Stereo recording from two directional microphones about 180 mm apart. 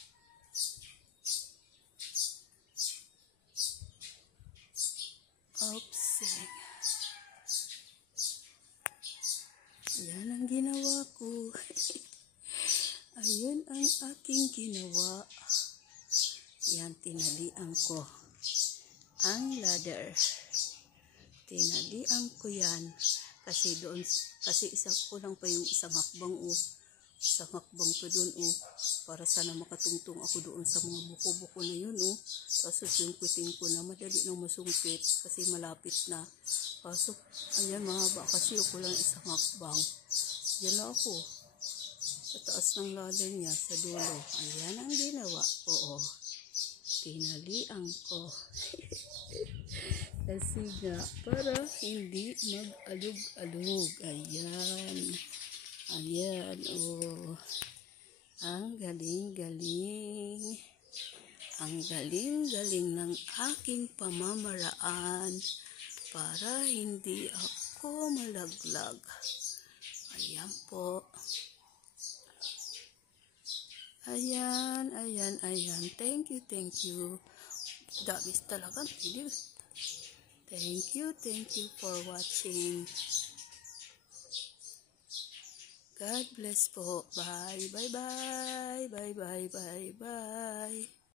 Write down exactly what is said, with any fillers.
Oopsie. Yan ang ginawa ko. Ayun ang aking ginawa. Yan, tinalian ko ang ladder. Tinalian ko yan. Kasi doon, kasi isang kulang pa yung isang hakbang o. Isang hakbang pa doon o. Para sana makatungtong ako doon sa mga buko-buko na yun o. Tapos yung kwiting ko na madali nang masungkit kasi malapit na. Pasok, ayan mga ba, kasi ako lang isang hakbang. Diyan na ako. Sa taas ng ladder niya, sa dulo. Ayan ang ginawa ko o. Tinalian ko. Kasi nga, para hindi mag-alog-alog. Ayan. Ayan, oh. Ang galing-galing. Ang galing-galing ng aking pamamaraan para hindi ako malaglag. Ayan po. Ayan, ayan, ayan. Thank you, thank you. Dami talaga. Thank you, thank you for watching. God bless po. Bye, bye, bye, bye, bye, bye, bye.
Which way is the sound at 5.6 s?
15° left (ahead or behind).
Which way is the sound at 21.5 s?
5° left (ahead or behind).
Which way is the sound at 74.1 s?
25° left (ahead or behind).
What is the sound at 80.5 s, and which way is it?
Speech, 25° left (ahead or behind).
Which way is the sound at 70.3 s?
25° left (ahead or behind).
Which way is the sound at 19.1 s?
10° left (ahead or behind).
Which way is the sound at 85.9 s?
20° left (ahead or behind).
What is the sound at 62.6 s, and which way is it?
A child's voice, 15° left (ahead or behind).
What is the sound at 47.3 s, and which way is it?
Speech, 10° left (ahead or behind).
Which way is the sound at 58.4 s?
10° left (ahead or behind).